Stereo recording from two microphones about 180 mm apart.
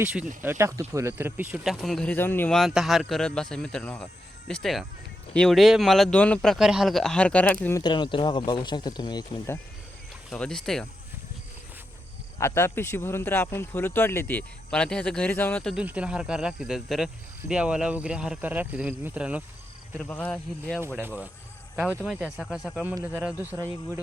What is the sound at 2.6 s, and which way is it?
A man's voice, centre (ahead or behind).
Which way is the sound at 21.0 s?
10° right (ahead or behind).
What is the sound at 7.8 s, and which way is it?
Speech, 25° left (ahead or behind).